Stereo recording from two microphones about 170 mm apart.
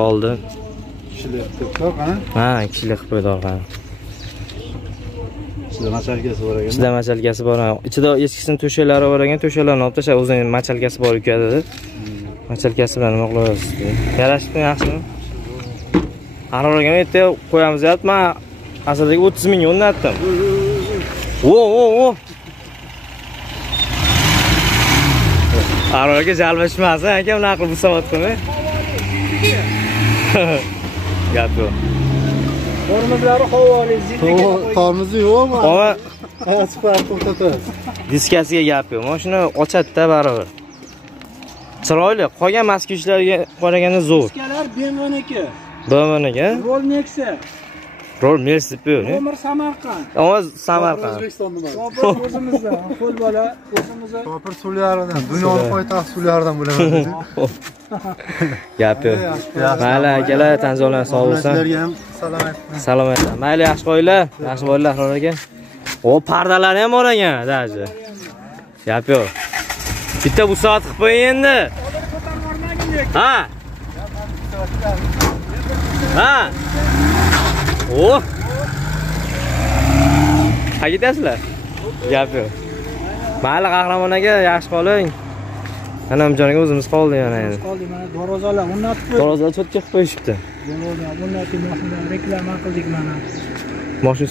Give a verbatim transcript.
oldi. Kishilik qilib qo'ygan. Ha, kishilik qilib qo'ygan. Ichida machalkasi bor ekan. Ichida machalkasi bor. Ichida eskisini to'shaklari bor ekan. To'shaklarni olib tashlab o'zining machalkasi bor ekan dedi. Machalkasi bilan nima qilyapsiz? Yarashibmi, yaxshimi? Qarorga yerda qo'yamiz deyapti. Men aslida o'ttiz ming o'rnatdim. O, o, o. Qarorga jalbashmas, aka, bunaqa qilib savod qilmay. Gap yo'q. Tormozlari havoli, zilga. Tormozi yo'qmi? Ama chiqarib to'xtatasiz. Diskasiga gap yo'q. Mashina ochadi-da baribir. Chiroyli, qolgan maskivchlarga qaraganda zo'r. Diskalar B M W niki. B M W niki? Roll Nexia. Roll Mersi yo'q, ne? Umr Samarqand. Ovoz Samarqand. O'zbekistondan. Bobur o'zimizdan, qo'l bola, o'zimizdan. Bobur Sulyaridan, dunyoning poytaxti Sulyaridan bo'laman. Gap yo'q. Mayli, akalar, tanzolar sog' bo'lsin. Sizlarga ham salom aytdim. Salom aytdim. Mayli, yaxshi qo'yinglar. Yaxshi bo'linglar, Ahror aka. O, pardalari ham bor ekan, daji. Gap yo'q. Bitta bu soat qilib qo'ying endi. Ha. Ha. Oh. Qayerdasizlar? Gap yo'q. Mayli, Qahramon aka, yaxshi qoling. Ana amjonaga o'zimiz qoldi yana endi. Qoldi, mana dorozalar o'rnatib qo'ydik. Dorozalar cho'tka qilib qo'yishibdi. Dorozalar o'rnatib, mashinalarni reklama qildik mana. Mashina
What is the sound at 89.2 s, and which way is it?
Speech, 25° left (ahead or behind).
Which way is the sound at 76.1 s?
5° right (ahead or behind).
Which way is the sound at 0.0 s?
10° left (ahead or behind).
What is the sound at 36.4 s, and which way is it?
Speech, 50° right (ahead or behind).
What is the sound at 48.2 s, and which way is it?
Speech, 10° right (ahead or behind).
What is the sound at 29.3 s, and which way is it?
Vehicle, 65° left (ahead or behind).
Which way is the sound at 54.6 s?
10° right (ahead or behind).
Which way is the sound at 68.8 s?
Centre (ahead or behind).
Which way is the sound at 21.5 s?
5° right (ahead or behind).